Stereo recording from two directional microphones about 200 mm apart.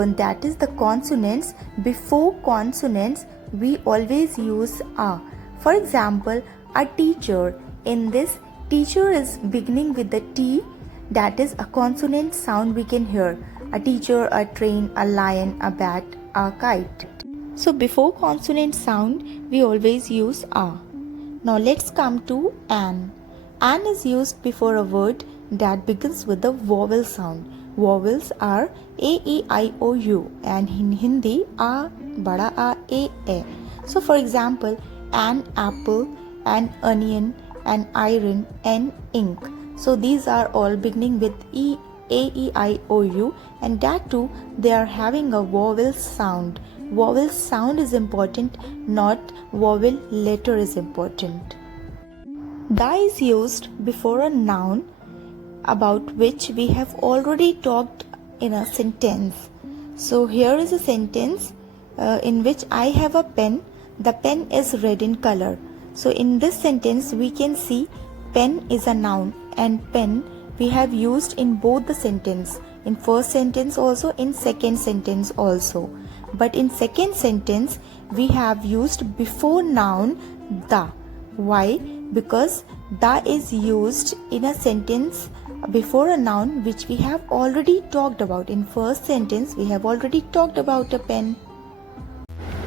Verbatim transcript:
and that is the consonants. Before consonants we always use a. For example, a teacher. In this, teacher is beginning with the T, that is a consonant sound we can hear. A teacher, a train, a lion, a bat, a kite. So before consonant sound we always use a. Now let's come to an. An is used before a word that begins with the vowel sound. Vowels are A, E, I, O, U, and in Hindi A, Bada A, A, A. So for example, an apple, an onion, an iron, an ink. So these are all beginning with E, A, E, I, O, U, and that too they are having a vowel sound. Vowel sound is important, not vowel letter is important. The is used before a noun about which we have already talked in a sentence. So here is a sentence uh, in which I have a pen. The pen is red in color. So in this sentence we can see pen is a noun, and pen we have used in both the sentence, in first sentence also, in second sentence also. But in second sentence we have used before noun the. Why? Because the is used in a sentence before a noun which we have already talked about. In first sentence we have already talked about a pen.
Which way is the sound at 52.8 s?
40° right (ahead or behind).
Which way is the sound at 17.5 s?
40° right (ahead or behind).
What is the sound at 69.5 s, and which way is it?
Speech, 25° right (ahead or behind).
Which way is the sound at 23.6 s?
25° right (ahead or behind).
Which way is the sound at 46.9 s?
25° right (ahead or behind).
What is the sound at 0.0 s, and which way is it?
A woman's voice, 15° right (ahead or behind).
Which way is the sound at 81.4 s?
30° right (ahead or behind).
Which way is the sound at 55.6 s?
35° right (ahead or behind).